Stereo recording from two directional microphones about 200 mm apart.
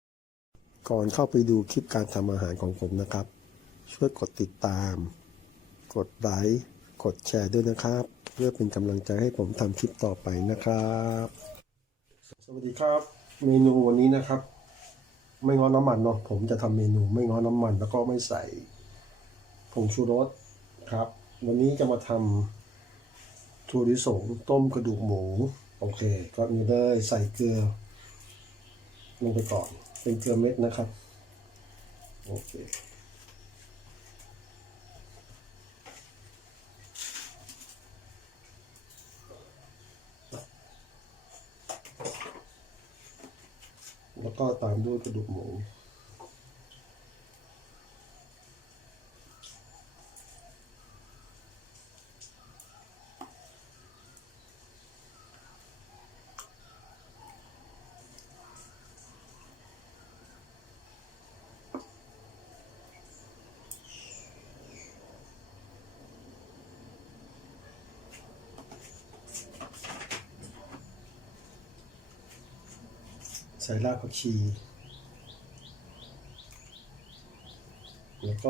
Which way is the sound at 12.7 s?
30° right (ahead or behind).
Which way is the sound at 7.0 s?
15° left (ahead or behind).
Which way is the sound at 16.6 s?
10° right (ahead or behind).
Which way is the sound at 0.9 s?
10° left (ahead or behind).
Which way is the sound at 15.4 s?
30° right (ahead or behind).